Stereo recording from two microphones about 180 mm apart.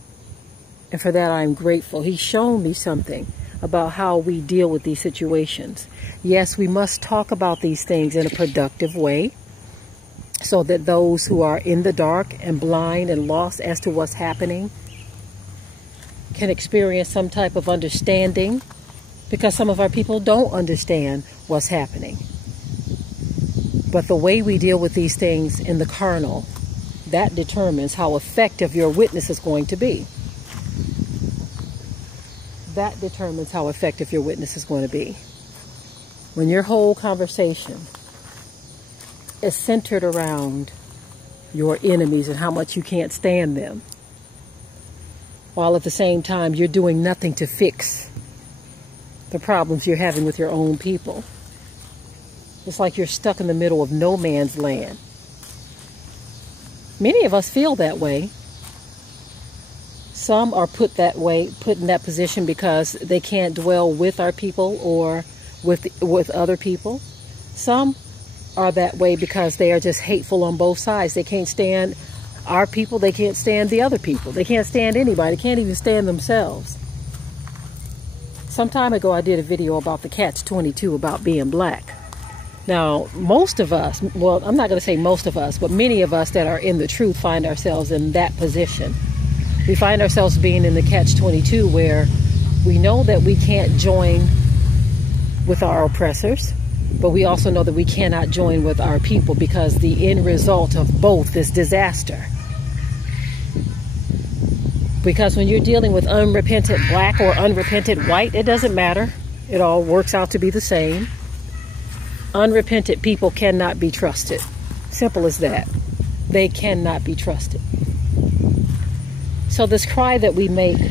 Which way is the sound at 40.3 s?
10° left (ahead or behind).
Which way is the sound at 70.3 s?
25° right (ahead or behind).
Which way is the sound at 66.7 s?
30° right (ahead or behind).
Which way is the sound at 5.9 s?
15° right (ahead or behind).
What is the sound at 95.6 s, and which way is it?
Speech, 10° right (ahead or behind).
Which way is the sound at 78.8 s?
20° left (ahead or behind).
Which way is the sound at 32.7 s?
20° right (ahead or behind).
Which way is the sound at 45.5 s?
30° right (ahead or behind).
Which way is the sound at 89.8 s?
15° right (ahead or behind).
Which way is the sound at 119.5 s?
25° right (ahead or behind).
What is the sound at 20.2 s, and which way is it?
Speech, 20° right (ahead or behind).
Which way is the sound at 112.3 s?
Centre (ahead or behind).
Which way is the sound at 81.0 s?
5° left (ahead or behind).